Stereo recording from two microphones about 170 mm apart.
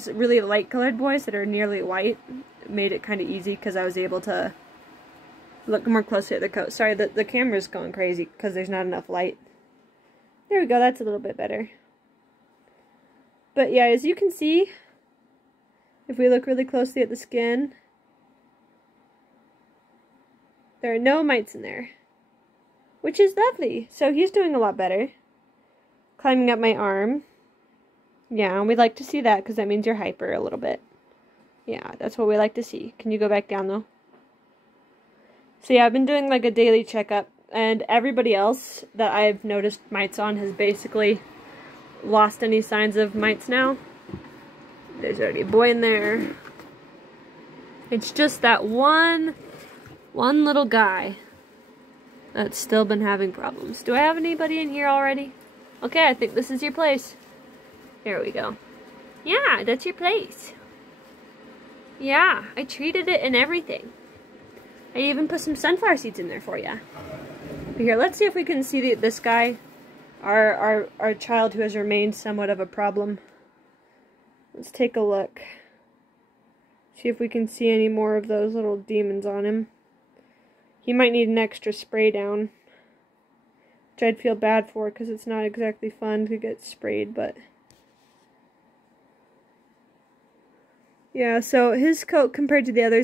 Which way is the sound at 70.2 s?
10° right (ahead or behind).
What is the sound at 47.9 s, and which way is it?
Speech, 15° right (ahead or behind).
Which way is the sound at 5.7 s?
15° right (ahead or behind).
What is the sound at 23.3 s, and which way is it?
A woman's voice, 10° right (ahead or behind).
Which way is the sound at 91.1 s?
10° right (ahead or behind).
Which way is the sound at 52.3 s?
20° right (ahead or behind).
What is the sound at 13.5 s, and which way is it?
Speech, 10° right (ahead or behind).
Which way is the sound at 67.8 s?
10° right (ahead or behind).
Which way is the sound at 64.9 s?
15° right (ahead or behind).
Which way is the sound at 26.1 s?
15° right (ahead or behind).